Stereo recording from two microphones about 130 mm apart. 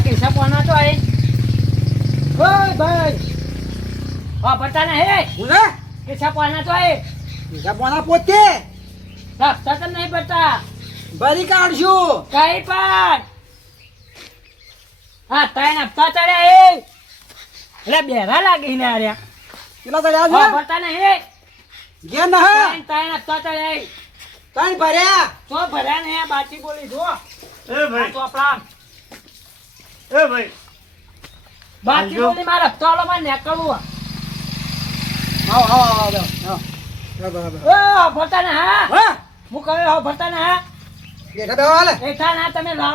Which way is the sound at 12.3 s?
Centre (ahead or behind).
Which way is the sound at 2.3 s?
Centre (ahead or behind).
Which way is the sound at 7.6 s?
20° right (ahead or behind).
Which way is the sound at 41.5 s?
5° right (ahead or behind).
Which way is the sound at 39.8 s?
15° left (ahead or behind).